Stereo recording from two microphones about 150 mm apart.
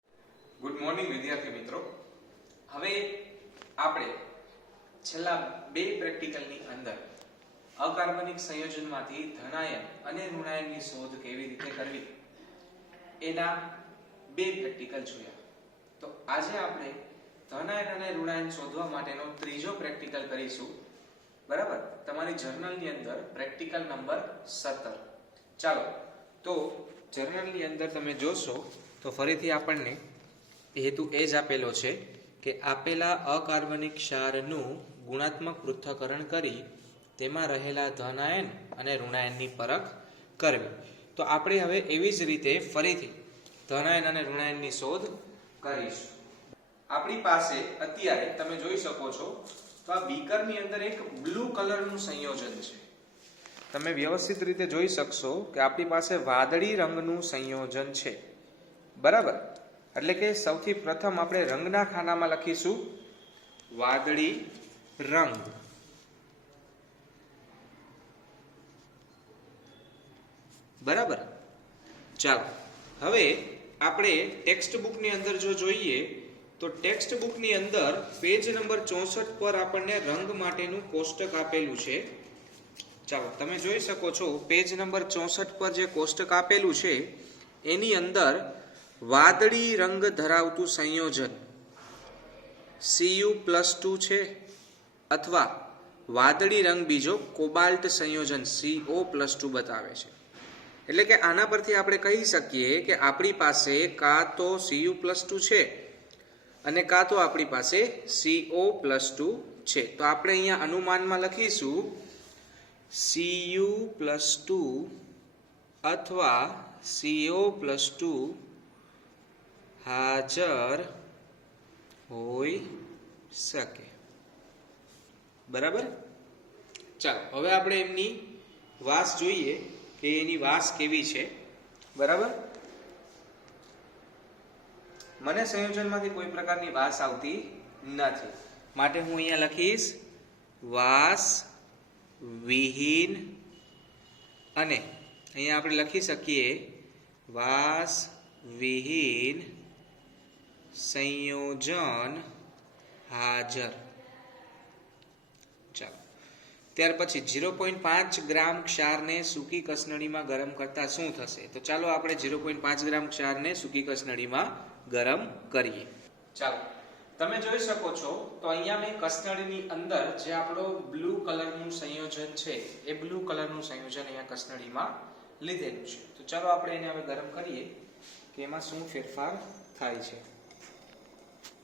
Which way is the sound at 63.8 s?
55° left (ahead or behind).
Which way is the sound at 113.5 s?
45° left (ahead or behind).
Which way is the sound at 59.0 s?
20° left (ahead or behind).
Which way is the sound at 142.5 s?
45° left (ahead or behind).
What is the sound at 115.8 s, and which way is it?
A man's voice, 45° left (ahead or behind).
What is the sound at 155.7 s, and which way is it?
Speech, 55° left (ahead or behind).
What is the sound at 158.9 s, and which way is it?
A man's voice, 50° left (ahead or behind).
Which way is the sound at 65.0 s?
45° left (ahead or behind).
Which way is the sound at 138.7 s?
55° left (ahead or behind).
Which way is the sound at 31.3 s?
30° left (ahead or behind).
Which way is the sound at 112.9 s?
40° left (ahead or behind).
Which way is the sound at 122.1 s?
45° left (ahead or behind).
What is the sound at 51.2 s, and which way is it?
Speech, centre (ahead or behind).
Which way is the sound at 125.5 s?
50° left (ahead or behind).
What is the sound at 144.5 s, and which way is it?
A man's voice, 50° left (ahead or behind).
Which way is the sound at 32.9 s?
40° left (ahead or behind).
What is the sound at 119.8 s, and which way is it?
A man's voice, 45° left (ahead or behind).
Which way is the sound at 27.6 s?
70° left (ahead or behind).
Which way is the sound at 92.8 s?
30° left (ahead or behind).